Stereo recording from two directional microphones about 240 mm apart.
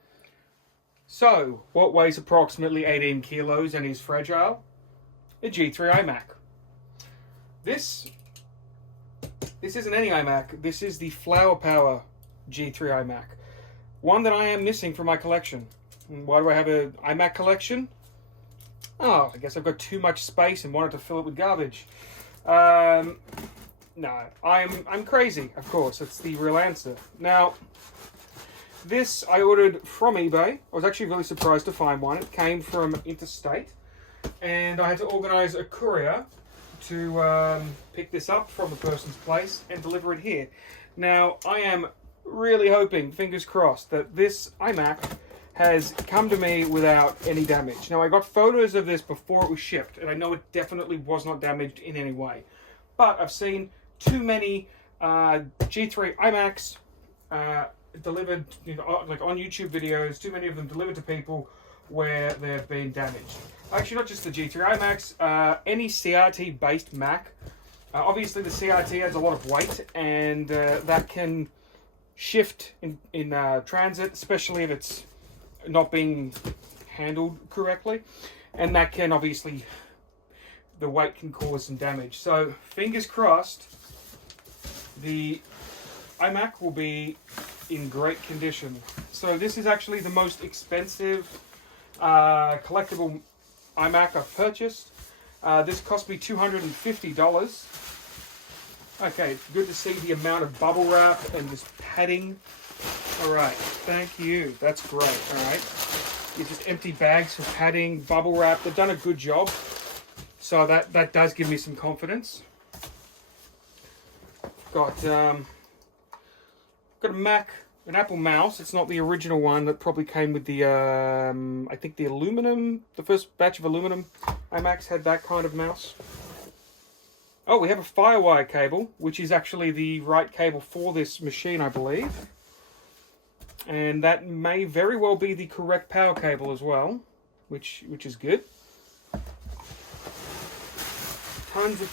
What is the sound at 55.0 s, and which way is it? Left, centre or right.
Speech, left.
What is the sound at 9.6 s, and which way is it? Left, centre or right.
Speech, left.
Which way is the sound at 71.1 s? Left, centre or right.
Left.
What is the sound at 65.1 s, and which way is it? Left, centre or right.
Speech, left.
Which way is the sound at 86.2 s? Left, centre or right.
Left.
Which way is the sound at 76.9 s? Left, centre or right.
Left.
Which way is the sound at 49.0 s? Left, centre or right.
Left.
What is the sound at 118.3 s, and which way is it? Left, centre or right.
Speech, left.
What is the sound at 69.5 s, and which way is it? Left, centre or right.
Speech, left.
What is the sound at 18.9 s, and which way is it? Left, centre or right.
Speech, left.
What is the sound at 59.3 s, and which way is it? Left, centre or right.
Speech, left.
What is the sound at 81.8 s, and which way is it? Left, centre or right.
Speech, left.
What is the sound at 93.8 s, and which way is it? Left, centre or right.
Speech, left.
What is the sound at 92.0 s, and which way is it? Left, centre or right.
Speech, left.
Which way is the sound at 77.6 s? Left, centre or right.
Left.